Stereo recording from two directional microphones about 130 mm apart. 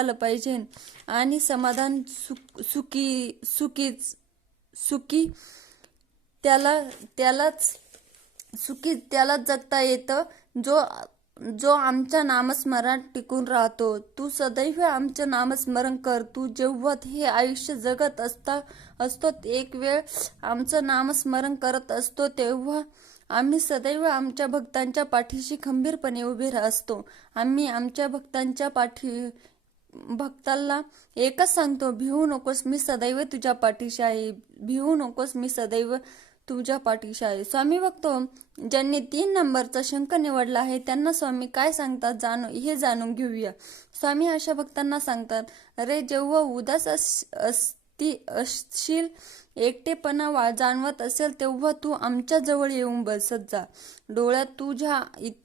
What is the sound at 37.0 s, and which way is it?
A woman's voice, 35° right (ahead or behind).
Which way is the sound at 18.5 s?
35° right (ahead or behind).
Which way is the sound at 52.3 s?
35° right (ahead or behind).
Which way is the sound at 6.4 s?
45° right (ahead or behind).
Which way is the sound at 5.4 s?
25° right (ahead or behind).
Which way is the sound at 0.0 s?
50° right (ahead or behind).